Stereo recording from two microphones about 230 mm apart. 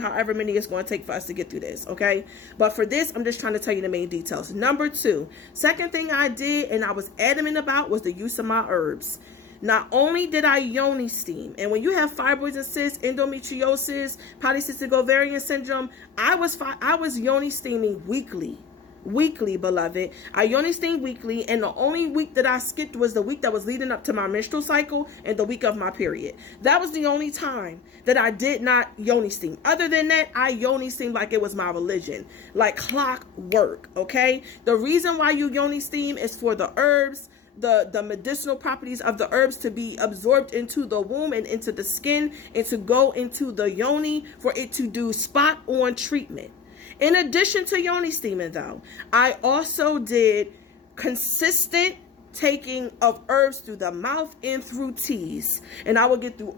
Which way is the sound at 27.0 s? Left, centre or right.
Right.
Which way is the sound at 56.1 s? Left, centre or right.
Centre.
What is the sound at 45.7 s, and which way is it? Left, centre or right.
Speech, centre.